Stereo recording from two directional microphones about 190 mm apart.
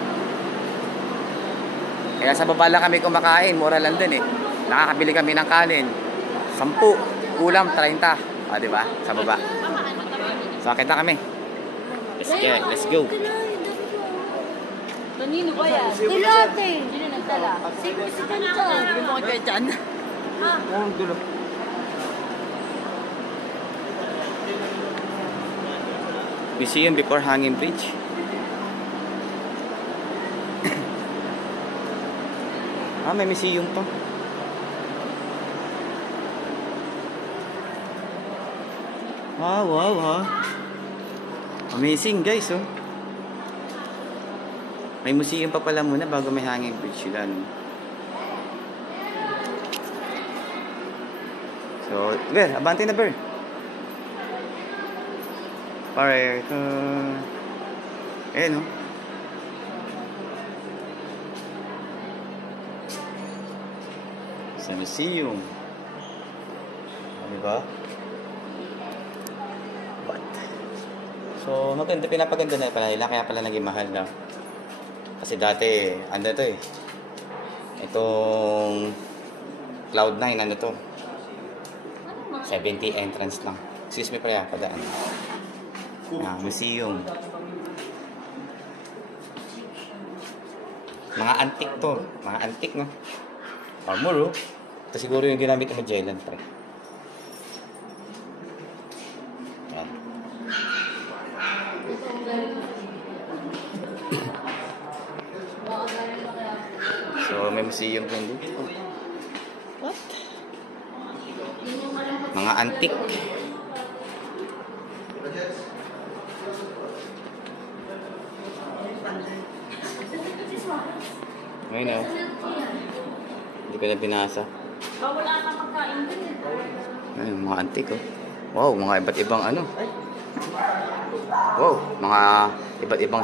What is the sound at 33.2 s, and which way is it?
Speech, 15° left (ahead or behind).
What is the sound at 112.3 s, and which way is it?
A man's voice, 25° left (ahead or behind).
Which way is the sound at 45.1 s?
10° left (ahead or behind).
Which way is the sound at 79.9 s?
20° left (ahead or behind).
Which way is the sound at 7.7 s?
10° left (ahead or behind).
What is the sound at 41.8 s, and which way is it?
Speech, 10° left (ahead or behind).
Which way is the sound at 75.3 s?
25° left (ahead or behind).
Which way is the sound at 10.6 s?
20° left (ahead or behind).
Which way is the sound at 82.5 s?
30° left (ahead or behind).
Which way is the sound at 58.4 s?
15° left (ahead or behind).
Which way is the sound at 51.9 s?
15° left (ahead or behind).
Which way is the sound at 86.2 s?
15° left (ahead or behind).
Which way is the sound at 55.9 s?
10° left (ahead or behind).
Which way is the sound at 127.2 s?
25° left (ahead or behind).